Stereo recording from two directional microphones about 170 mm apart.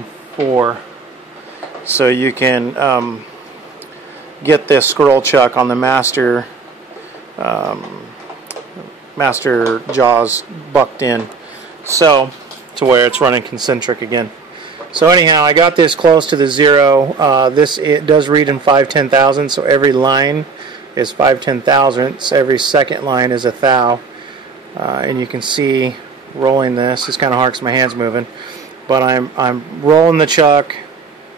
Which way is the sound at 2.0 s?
15° left (ahead or behind).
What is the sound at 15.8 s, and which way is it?
Speech, 25° right (ahead or behind).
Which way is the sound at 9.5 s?
5° left (ahead or behind).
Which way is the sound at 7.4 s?
15° right (ahead or behind).